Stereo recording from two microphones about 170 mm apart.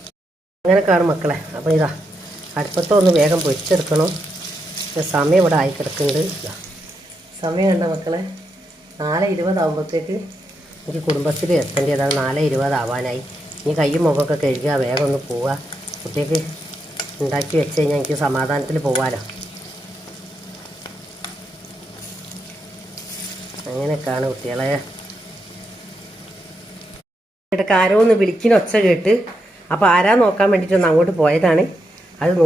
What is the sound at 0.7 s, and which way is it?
Frying, 5° right (ahead or behind).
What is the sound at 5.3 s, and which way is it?
Frying, 5° right (ahead or behind).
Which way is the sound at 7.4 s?
25° right (ahead or behind).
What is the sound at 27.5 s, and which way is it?
Speech, centre (ahead or behind).